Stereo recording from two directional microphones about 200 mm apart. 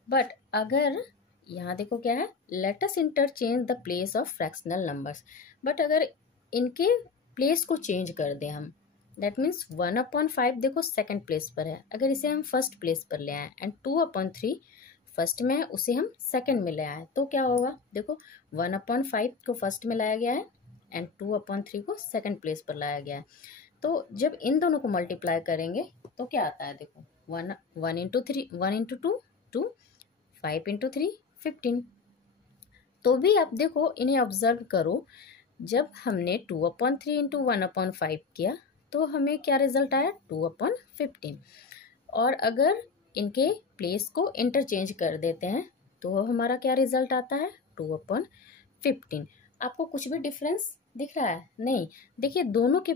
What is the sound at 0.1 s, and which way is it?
A woman's voice, 55° left (ahead or behind).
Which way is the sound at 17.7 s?
45° left (ahead or behind).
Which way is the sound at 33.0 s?
55° left (ahead or behind).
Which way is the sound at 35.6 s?
55° left (ahead or behind).